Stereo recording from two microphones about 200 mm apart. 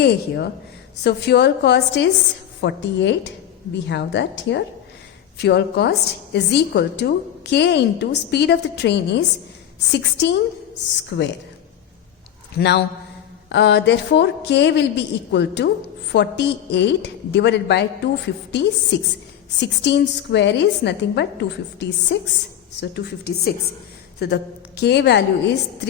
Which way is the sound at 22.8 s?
55° left (ahead or behind).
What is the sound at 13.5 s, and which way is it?
A woman's voice, 60° left (ahead or behind).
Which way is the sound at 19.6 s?
60° left (ahead or behind).